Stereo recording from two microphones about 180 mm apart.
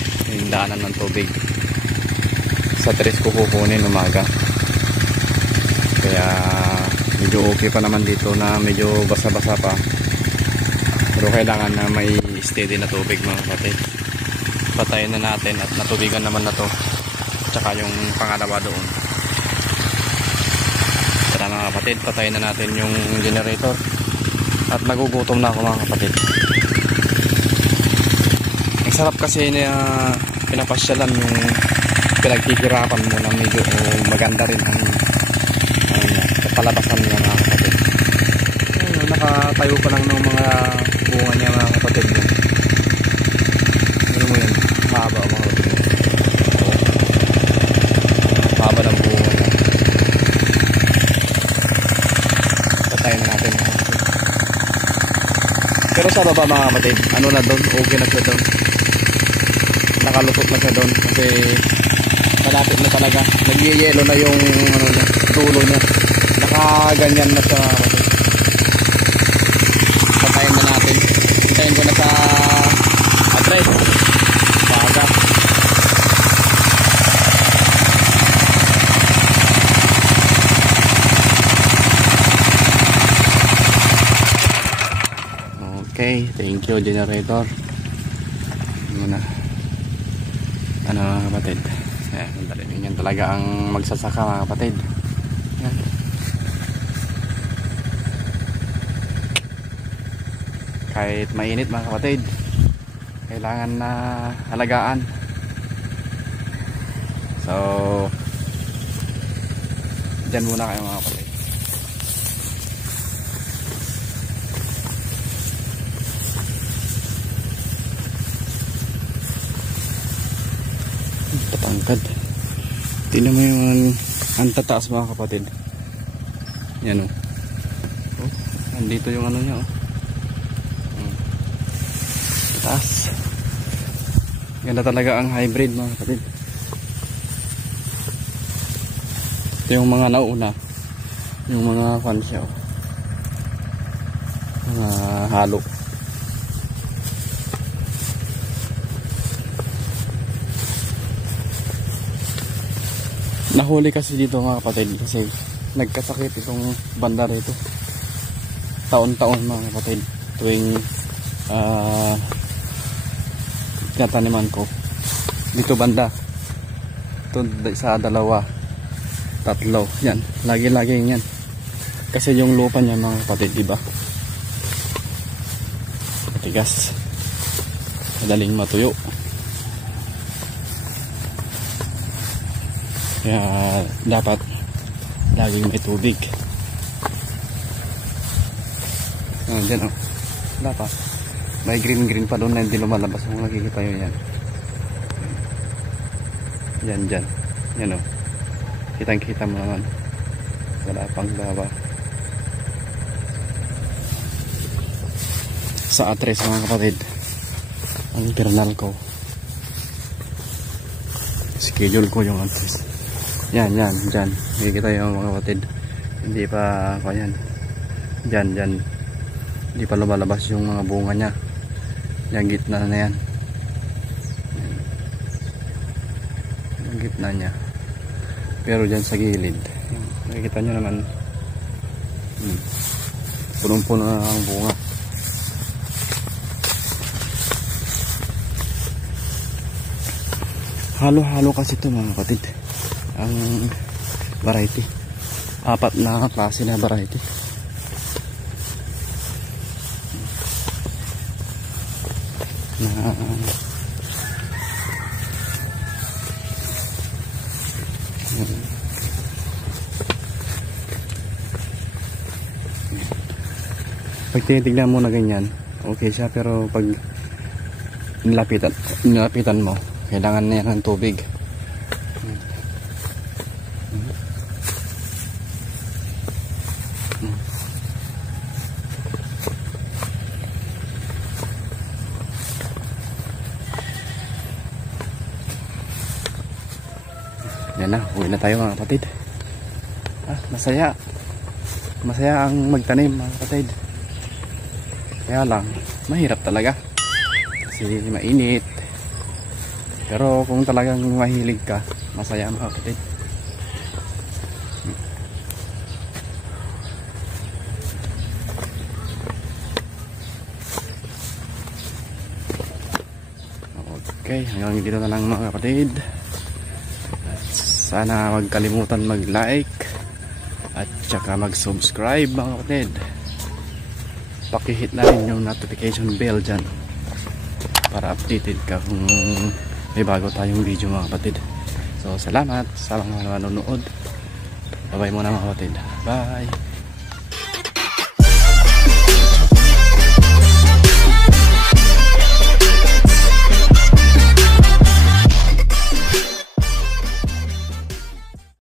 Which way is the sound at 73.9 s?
Centre (ahead or behind).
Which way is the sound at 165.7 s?
20° right (ahead or behind).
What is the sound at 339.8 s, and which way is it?
Music, centre (ahead or behind).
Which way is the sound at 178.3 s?
30° right (ahead or behind).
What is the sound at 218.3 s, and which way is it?
Speech, centre (ahead or behind).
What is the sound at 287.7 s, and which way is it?
Sheep, 10° right (ahead or behind).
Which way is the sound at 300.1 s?
15° right (ahead or behind).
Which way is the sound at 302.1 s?
5° right (ahead or behind).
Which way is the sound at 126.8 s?
75° right (ahead or behind).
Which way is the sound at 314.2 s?
5° right (ahead or behind).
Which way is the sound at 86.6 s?
30° right (ahead or behind).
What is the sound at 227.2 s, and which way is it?
Speech, 15° right (ahead or behind).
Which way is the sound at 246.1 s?
25° left (ahead or behind).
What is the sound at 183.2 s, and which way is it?
Speech, 30° right (ahead or behind).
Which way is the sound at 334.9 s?
Centre (ahead or behind).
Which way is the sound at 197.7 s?
Centre (ahead or behind).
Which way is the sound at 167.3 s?
15° right (ahead or behind).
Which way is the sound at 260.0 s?
25° left (ahead or behind).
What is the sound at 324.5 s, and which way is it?
Speech, centre (ahead or behind).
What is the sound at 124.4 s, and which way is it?
Speech, 35° right (ahead or behind).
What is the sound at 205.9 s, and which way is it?
Speech, 25° right (ahead or behind).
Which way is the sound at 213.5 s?
15° right (ahead or behind).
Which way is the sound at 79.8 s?
Centre (ahead or behind).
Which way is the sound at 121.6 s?
35° right (ahead or behind).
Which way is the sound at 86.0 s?
15° right (ahead or behind).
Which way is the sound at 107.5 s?
Centre (ahead or behind).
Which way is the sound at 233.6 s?
15° right (ahead or behind).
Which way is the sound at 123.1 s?
45° right (ahead or behind).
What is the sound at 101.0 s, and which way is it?
Speech, 5° left (ahead or behind).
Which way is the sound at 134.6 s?
10° left (ahead or behind).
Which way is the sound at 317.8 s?
10° right (ahead or behind).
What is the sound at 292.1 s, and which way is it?
Speech, 15° right (ahead or behind).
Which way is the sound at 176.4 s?
30° right (ahead or behind).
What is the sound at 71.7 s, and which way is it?
Jackhammer, 45° right (ahead or behind).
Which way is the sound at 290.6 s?
10° right (ahead or behind).